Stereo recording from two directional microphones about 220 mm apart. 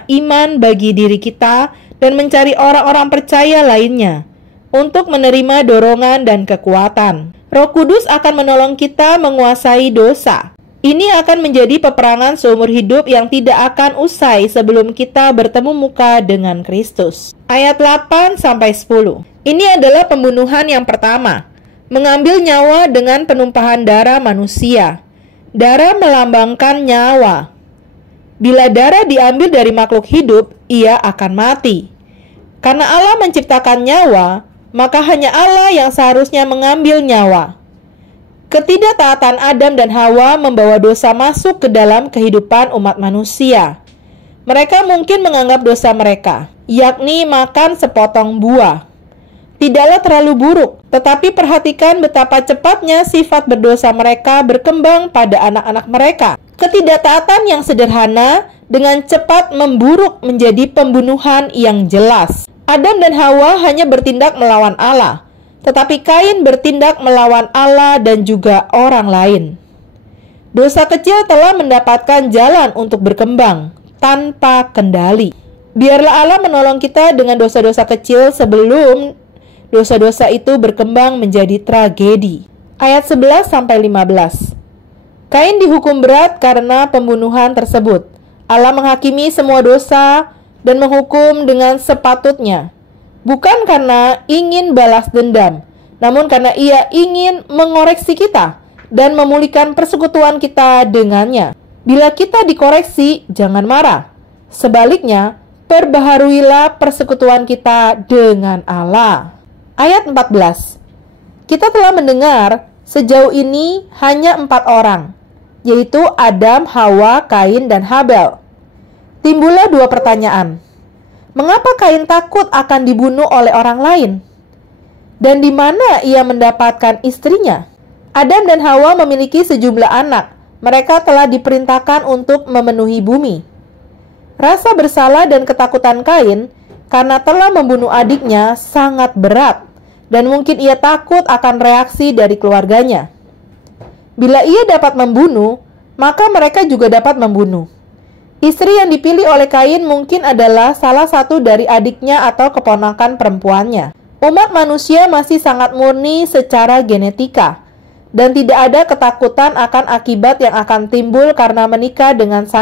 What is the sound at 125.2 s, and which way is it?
A woman's voice, 20° left (ahead or behind).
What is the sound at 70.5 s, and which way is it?
A woman's voice, 30° left (ahead or behind).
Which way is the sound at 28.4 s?
35° left (ahead or behind).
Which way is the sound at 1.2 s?
35° left (ahead or behind).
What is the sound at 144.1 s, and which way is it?
Speech, 25° left (ahead or behind).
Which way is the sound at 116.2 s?
20° left (ahead or behind).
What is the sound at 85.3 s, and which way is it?
Speech, 25° left (ahead or behind).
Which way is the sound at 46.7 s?
30° left (ahead or behind).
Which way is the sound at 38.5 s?
30° left (ahead or behind).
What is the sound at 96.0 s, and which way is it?
A woman's voice, 25° left (ahead or behind).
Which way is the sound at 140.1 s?
20° left (ahead or behind).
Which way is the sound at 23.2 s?
35° left (ahead or behind).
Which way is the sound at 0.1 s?
30° left (ahead or behind).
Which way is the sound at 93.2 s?
25° left (ahead or behind).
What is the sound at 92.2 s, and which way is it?
A woman's voice, 5° left (ahead or behind).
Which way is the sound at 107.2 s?
30° left (ahead or behind).